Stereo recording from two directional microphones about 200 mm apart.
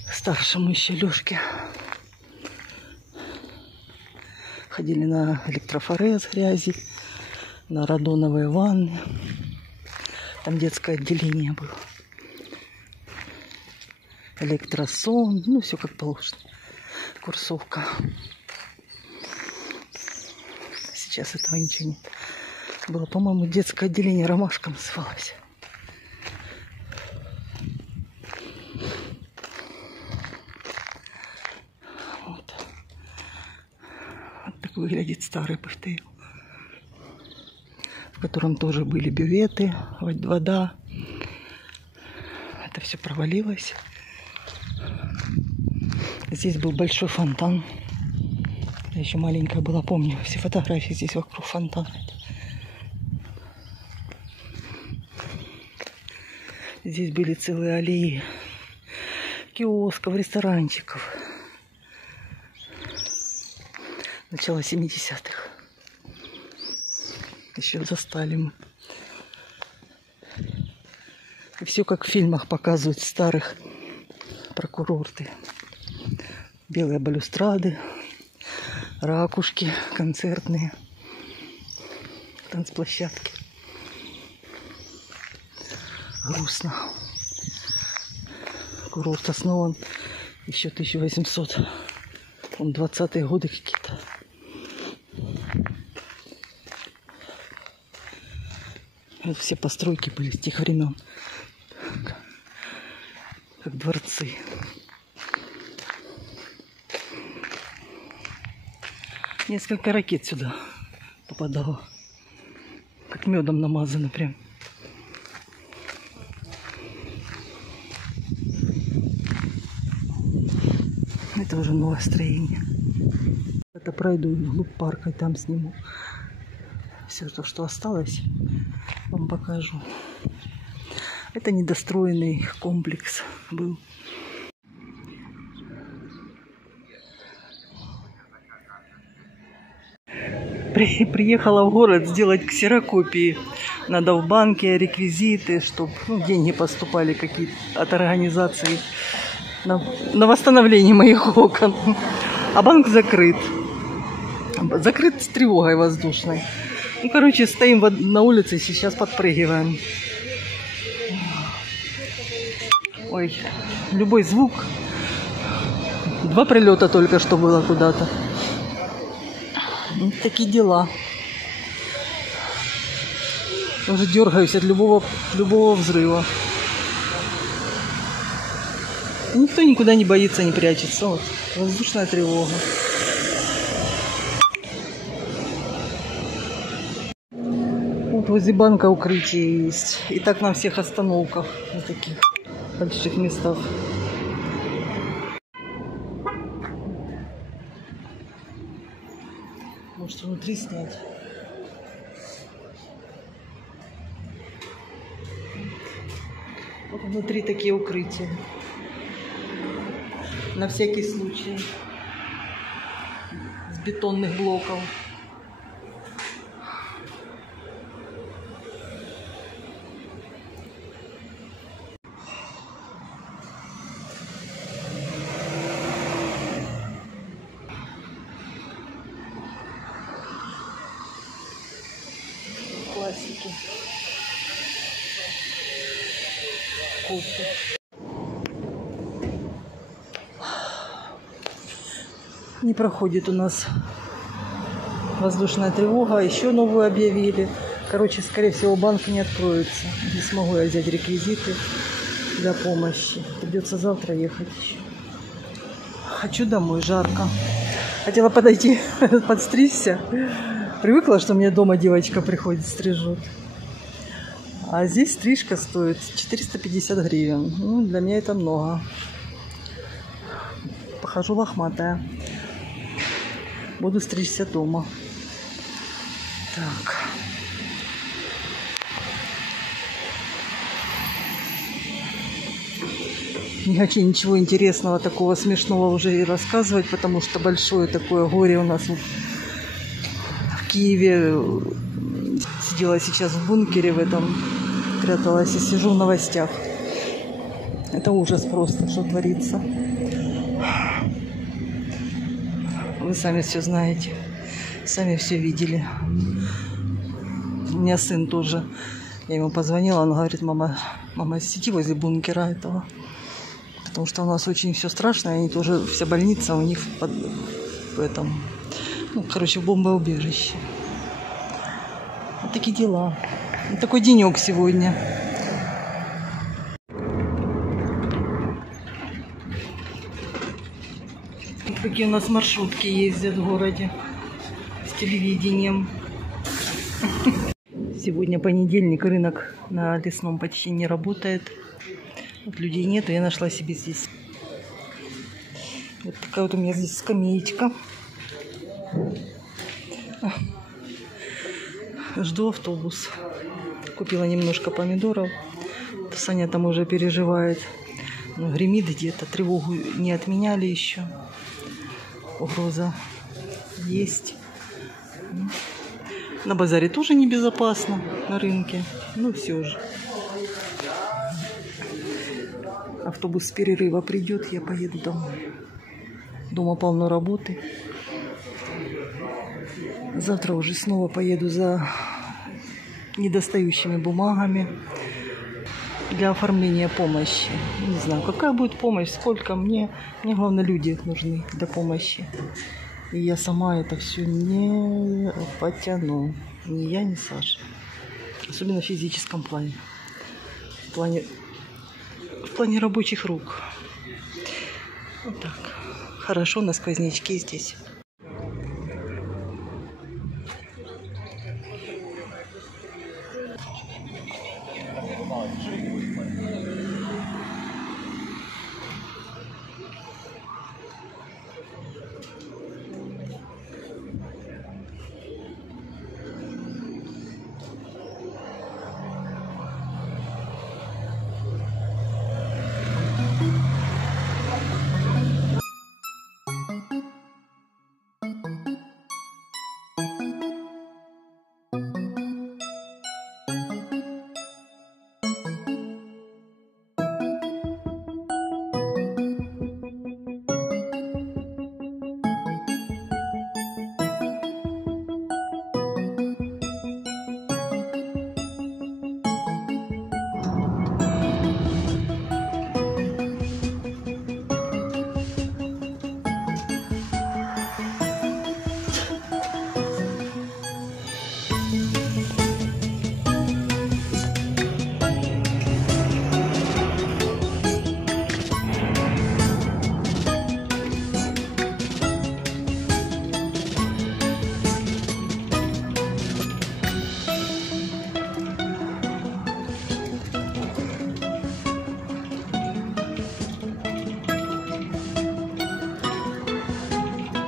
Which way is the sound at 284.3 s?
20° left (ahead or behind).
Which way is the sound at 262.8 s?
5° left (ahead or behind).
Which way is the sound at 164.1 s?
10° left (ahead or behind).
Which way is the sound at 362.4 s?
5° left (ahead or behind).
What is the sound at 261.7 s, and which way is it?
Speech, 15° right (ahead or behind).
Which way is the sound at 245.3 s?
Centre (ahead or behind).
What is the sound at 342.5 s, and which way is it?
Speech, centre (ahead or behind).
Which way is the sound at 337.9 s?
Centre (ahead or behind).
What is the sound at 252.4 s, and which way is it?
Speech, 10° left (ahead or behind).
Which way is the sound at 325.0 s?
55° right (ahead or behind).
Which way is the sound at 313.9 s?
15° left (ahead or behind).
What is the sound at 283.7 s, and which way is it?
Speech, 20° left (ahead or behind).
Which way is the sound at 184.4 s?
45° right (ahead or behind).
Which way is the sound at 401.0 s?
5° right (ahead or behind).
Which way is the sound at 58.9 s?
5° left (ahead or behind).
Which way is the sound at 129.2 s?
20° left (ahead or behind).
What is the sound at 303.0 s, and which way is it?
Speech, 5° left (ahead or behind).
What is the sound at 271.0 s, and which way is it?
Speech, 15° left (ahead or behind).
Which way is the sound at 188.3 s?
20° left (ahead or behind).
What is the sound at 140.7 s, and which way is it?
Speech, 10° left (ahead or behind).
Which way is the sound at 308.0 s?
5° left (ahead or behind).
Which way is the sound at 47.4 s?
5° left (ahead or behind).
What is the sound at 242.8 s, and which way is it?
Speech, 15° left (ahead or behind).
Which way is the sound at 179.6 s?
Centre (ahead or behind).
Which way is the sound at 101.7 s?
15° left (ahead or behind).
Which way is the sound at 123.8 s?
20° left (ahead or behind).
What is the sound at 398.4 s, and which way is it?
Speech, 5° right (ahead or behind).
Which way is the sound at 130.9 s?
15° left (ahead or behind).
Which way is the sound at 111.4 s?
Centre (ahead or behind).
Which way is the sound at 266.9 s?
Centre (ahead or behind).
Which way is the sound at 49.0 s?
Centre (ahead or behind).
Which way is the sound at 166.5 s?
20° left (ahead or behind).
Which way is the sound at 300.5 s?
5° right (ahead or behind).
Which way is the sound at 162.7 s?
45° right (ahead or behind).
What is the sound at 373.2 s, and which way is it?
Speech, 15° left (ahead or behind).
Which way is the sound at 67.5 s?
15° left (ahead or behind).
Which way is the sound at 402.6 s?
5° left (ahead or behind).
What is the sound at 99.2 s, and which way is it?
Speech, 40° left (ahead or behind).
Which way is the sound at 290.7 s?
10° left (ahead or behind).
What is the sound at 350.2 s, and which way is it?
Speech, 5° right (ahead or behind).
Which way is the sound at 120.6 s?
25° left (ahead or behind).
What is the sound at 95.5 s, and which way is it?
Walk, 5° right (ahead or behind).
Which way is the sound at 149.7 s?
15° left (ahead or behind).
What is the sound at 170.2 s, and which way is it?
Speech, 25° left (ahead or behind).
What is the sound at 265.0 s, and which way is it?
Speech, 5° left (ahead or behind).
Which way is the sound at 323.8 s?
10° right (ahead or behind).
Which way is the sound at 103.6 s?
10° left (ahead or behind).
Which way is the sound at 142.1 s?
Centre (ahead or behind).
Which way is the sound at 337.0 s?
15° left (ahead or behind).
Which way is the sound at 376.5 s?
25° left (ahead or behind).